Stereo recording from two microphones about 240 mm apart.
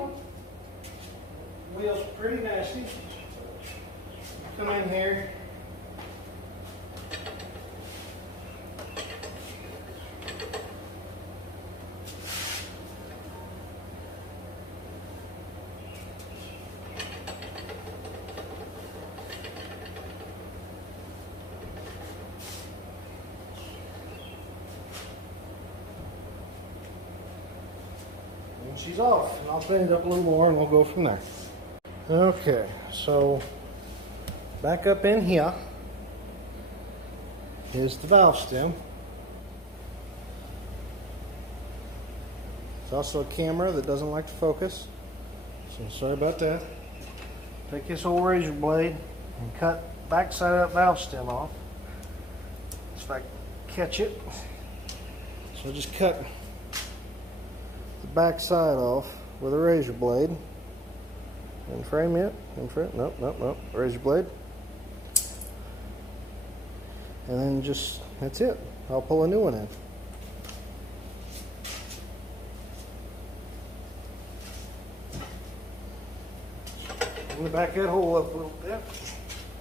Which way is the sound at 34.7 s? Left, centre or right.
Centre.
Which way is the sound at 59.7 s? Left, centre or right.
Centre.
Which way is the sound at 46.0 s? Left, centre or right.
Right.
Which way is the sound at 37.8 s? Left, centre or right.
Right.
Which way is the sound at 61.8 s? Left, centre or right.
Centre.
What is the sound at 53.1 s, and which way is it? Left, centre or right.
Speech, centre.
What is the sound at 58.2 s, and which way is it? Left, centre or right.
Speech, centre.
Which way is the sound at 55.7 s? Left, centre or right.
Right.